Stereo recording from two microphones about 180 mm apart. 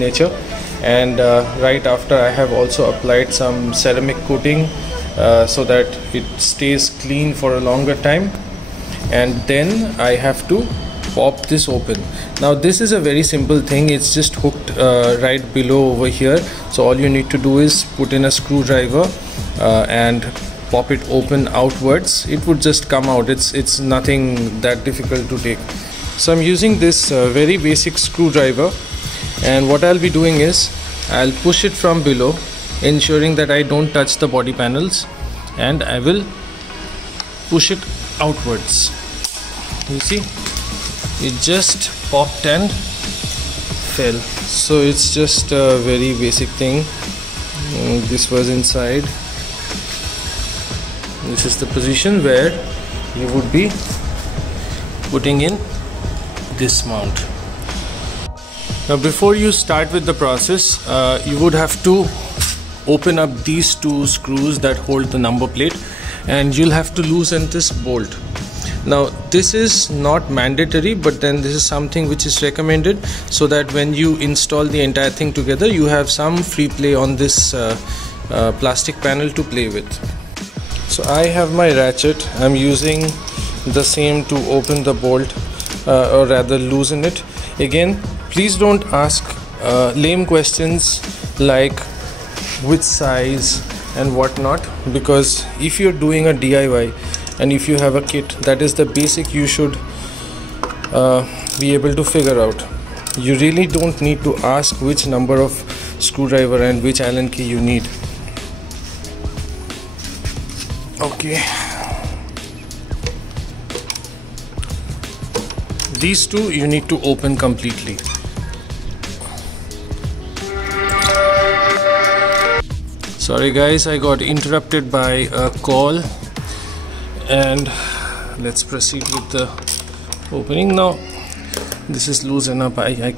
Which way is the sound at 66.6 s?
Centre (ahead or behind).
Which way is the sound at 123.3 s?
25° right (ahead or behind).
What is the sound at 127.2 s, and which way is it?
Speech, 30° right (ahead or behind).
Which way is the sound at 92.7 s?
10° left (ahead or behind).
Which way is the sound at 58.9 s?
10° right (ahead or behind).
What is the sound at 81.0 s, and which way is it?
Speech, centre (ahead or behind).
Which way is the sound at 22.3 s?
Centre (ahead or behind).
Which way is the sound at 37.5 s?
5° right (ahead or behind).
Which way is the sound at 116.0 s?
Centre (ahead or behind).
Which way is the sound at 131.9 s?
20° right (ahead or behind).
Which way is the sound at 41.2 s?
Centre (ahead or behind).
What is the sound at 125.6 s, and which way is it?
Speech, centre (ahead or behind).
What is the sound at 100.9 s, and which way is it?
Speech, centre (ahead or behind).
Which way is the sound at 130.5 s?
35° right (ahead or behind).